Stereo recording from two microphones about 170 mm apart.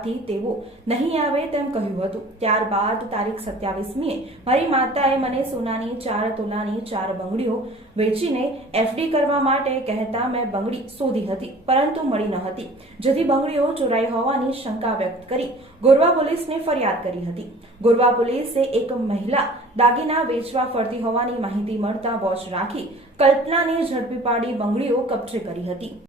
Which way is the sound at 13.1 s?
35° right (ahead or behind).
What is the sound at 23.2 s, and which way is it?
A woman's voice, 35° right (ahead or behind).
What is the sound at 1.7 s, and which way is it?
A woman's voice, 35° right (ahead or behind).